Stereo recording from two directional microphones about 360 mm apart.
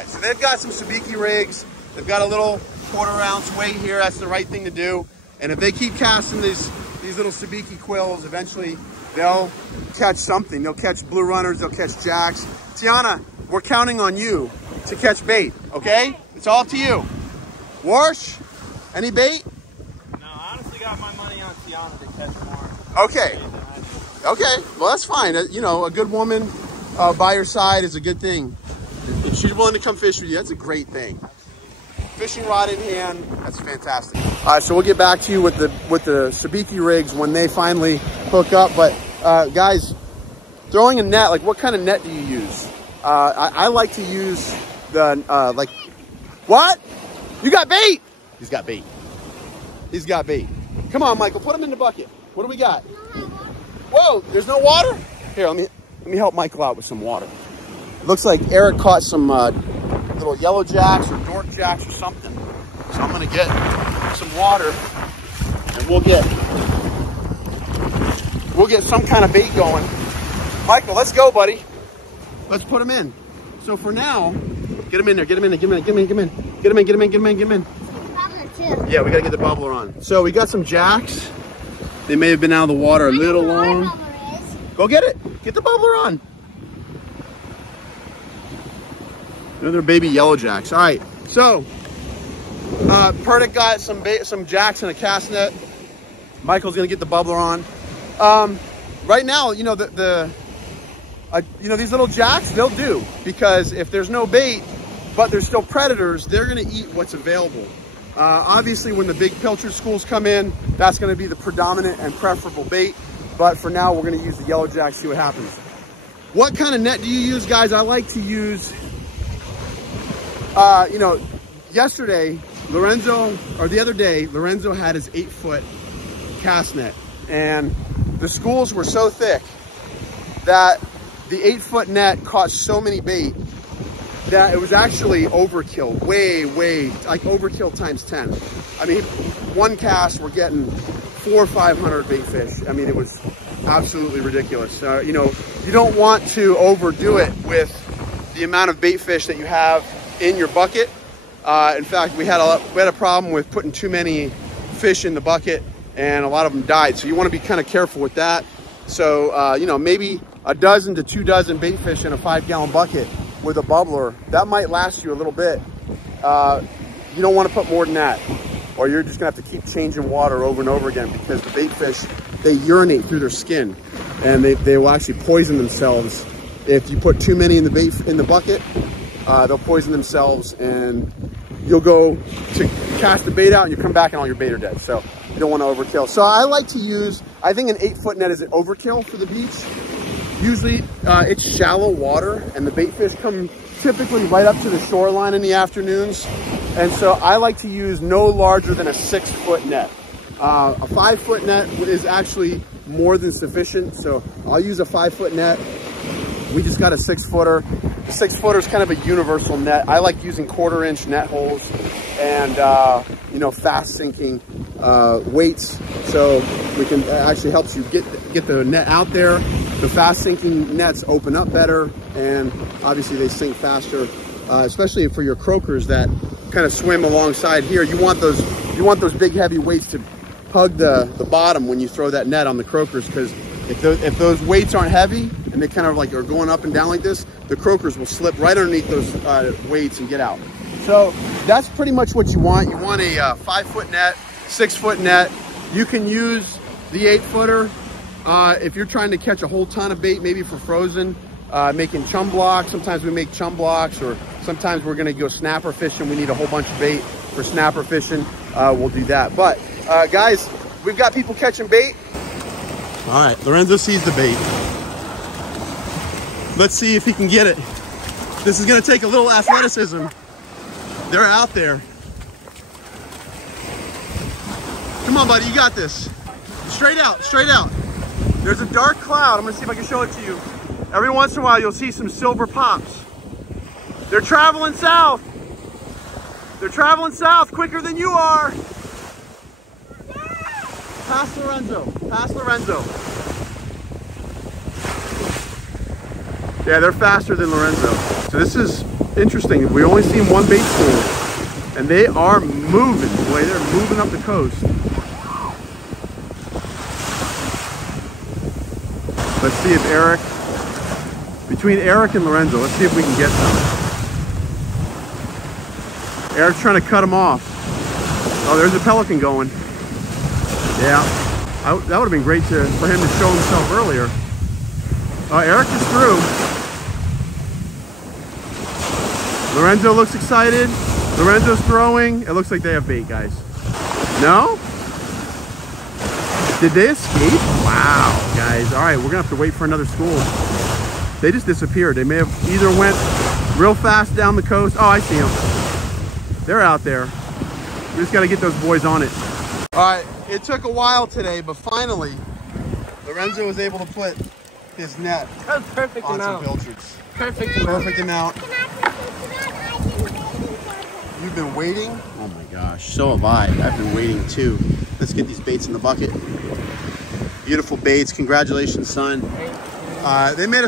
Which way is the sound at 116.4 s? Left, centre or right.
Centre.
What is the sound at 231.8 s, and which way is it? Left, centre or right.
Speech, centre.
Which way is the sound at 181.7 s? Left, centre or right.
Centre.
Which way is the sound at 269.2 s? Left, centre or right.
Left.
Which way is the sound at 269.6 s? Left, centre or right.
Centre.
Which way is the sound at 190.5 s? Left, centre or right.
Centre.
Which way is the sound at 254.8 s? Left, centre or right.
Centre.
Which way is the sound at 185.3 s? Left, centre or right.
Centre.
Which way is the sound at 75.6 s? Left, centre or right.
Centre.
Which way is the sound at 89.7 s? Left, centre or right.
Centre.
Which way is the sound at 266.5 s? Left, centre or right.
Centre.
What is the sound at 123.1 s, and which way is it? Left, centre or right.
Speech, left.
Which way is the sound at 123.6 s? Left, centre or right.
Centre.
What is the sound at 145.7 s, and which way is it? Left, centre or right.
Speech, centre.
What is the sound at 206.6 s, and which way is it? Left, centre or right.
Speech, centre.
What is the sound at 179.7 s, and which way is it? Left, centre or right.
Speech, centre.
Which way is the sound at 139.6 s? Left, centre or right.
Centre.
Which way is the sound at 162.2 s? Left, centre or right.
Centre.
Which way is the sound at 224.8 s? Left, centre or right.
Centre.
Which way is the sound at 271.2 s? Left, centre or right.
Left.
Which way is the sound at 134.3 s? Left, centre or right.
Centre.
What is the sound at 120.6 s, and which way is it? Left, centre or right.
Speech, centre.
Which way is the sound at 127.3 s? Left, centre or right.
Centre.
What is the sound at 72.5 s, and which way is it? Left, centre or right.
Speech, centre.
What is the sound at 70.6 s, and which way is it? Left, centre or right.
Speech, centre.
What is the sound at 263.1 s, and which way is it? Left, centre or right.
Speech, centre.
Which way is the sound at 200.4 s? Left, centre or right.
Centre.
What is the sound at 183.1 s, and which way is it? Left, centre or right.
Speech, centre.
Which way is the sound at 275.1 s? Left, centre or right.
Centre.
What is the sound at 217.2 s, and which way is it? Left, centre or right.
Speech, centre.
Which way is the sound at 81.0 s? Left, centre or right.
Centre.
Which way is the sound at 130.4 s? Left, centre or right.
Centre.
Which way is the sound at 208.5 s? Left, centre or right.
Centre.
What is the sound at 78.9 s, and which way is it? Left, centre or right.
Speech, centre.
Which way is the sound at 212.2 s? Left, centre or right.
Centre.